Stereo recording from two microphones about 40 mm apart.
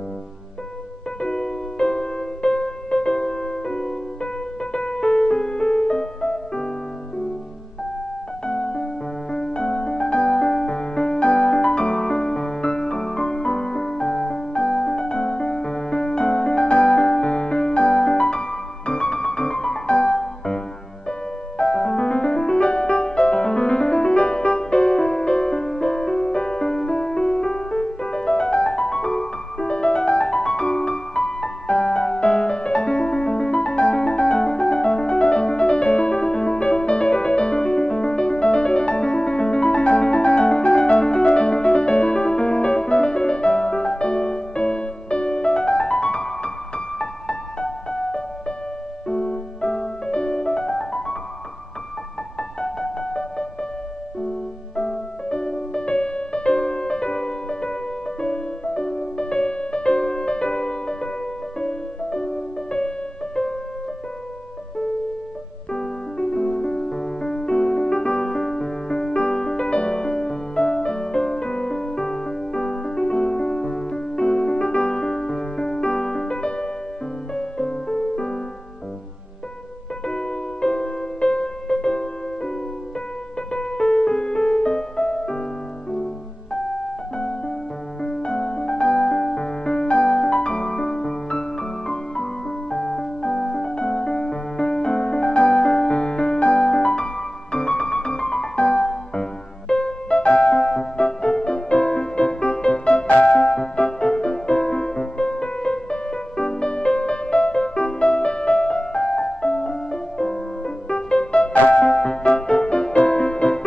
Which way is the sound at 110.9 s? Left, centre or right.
Left.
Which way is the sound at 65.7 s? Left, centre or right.
Centre.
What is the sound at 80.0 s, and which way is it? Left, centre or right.
Music, centre.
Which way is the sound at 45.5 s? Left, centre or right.
Left.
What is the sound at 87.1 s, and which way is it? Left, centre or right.
Music, centre.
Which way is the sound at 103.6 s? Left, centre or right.
Centre.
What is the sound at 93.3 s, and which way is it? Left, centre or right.
Music, centre.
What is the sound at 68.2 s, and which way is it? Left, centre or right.
Music, centre.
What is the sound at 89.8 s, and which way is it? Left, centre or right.
Music, left.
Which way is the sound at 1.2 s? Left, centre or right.
Centre.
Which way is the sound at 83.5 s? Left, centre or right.
Centre.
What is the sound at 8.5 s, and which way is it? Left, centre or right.
Music, centre.